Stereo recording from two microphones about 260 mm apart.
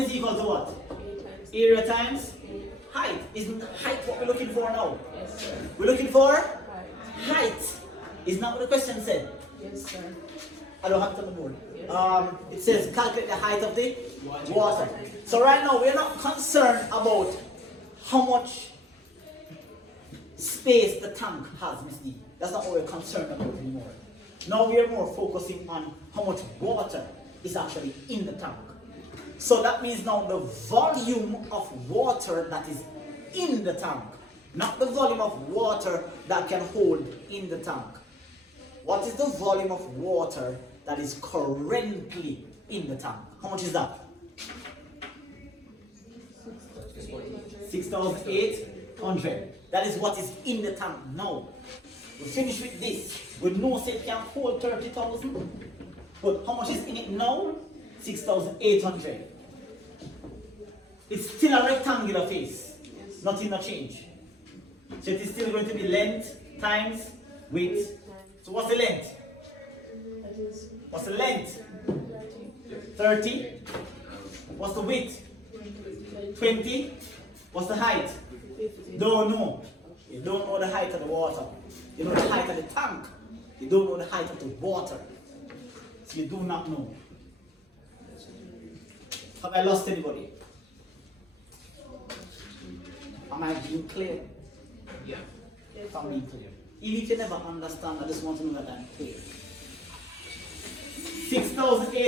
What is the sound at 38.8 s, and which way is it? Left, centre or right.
A man's voice, centre.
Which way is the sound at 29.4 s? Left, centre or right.
Centre.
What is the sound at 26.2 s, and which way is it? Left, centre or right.
A man's voice, centre.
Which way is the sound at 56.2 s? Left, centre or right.
Centre.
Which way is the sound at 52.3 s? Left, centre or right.
Centre.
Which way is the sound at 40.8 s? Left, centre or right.
Centre.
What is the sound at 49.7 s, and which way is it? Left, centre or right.
A woman's voice, centre.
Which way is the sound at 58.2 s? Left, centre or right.
Centre.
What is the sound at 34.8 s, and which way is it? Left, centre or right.
A man's voice, centre.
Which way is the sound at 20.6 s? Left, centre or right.
Centre.